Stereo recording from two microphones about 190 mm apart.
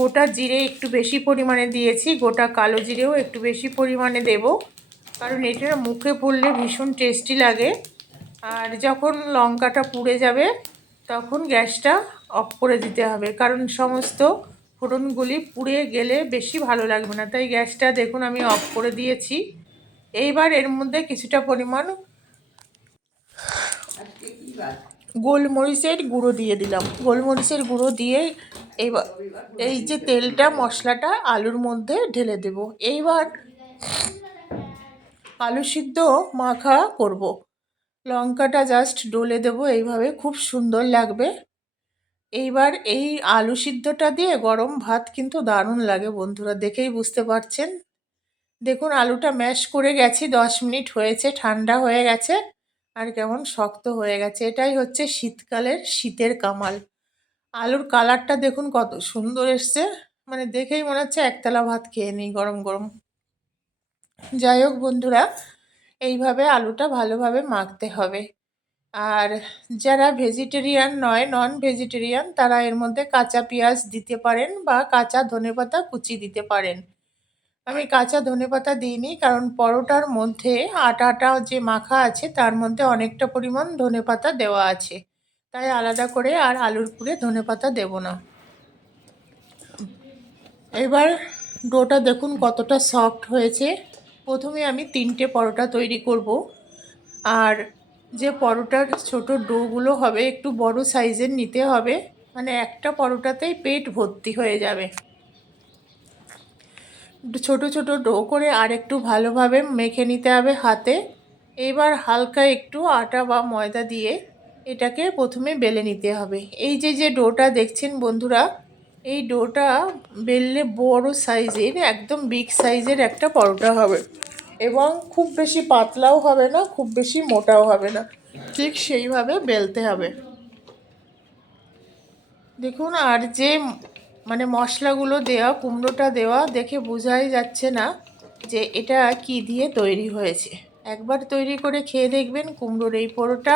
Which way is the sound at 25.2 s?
5° right (ahead or behind).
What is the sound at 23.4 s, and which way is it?
Wheeze, 25° right (ahead or behind).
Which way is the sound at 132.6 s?
Centre (ahead or behind).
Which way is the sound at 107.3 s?
5° right (ahead or behind).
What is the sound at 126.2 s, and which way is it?
Speech, 20° right (ahead or behind).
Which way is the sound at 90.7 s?
Centre (ahead or behind).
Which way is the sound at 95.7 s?
Centre (ahead or behind).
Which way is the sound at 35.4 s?
Centre (ahead or behind).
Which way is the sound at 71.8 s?
Centre (ahead or behind).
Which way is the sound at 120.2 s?
5° right (ahead or behind).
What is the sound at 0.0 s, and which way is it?
Speech, 10° right (ahead or behind).